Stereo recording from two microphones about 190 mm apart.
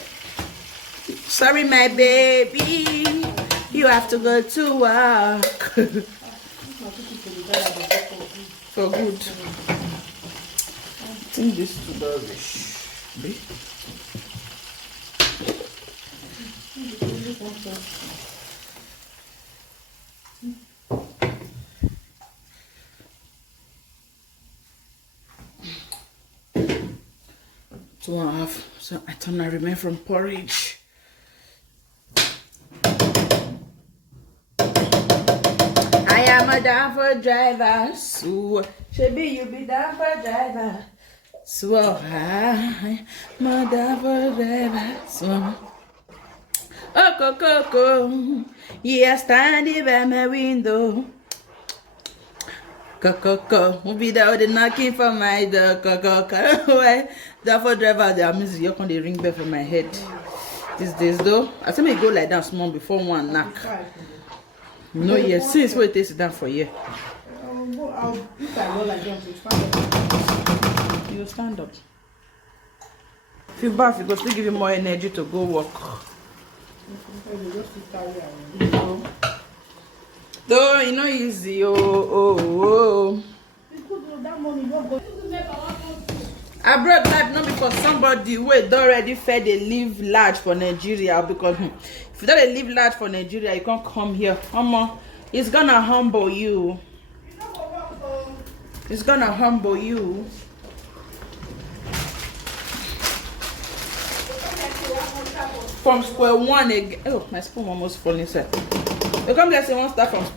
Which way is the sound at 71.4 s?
30° left (ahead or behind).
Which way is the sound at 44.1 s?
55° left (ahead or behind).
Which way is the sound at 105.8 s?
30° left (ahead or behind).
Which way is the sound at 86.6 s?
60° left (ahead or behind).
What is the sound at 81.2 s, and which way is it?
Speech, 10° right (ahead or behind).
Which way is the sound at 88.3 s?
60° left (ahead or behind).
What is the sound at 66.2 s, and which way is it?
Speech, 60° left (ahead or behind).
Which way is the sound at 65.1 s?
60° left (ahead or behind).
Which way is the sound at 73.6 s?
10° right (ahead or behind).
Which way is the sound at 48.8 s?
60° left (ahead or behind).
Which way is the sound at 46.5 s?
60° left (ahead or behind).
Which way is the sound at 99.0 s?
55° left (ahead or behind).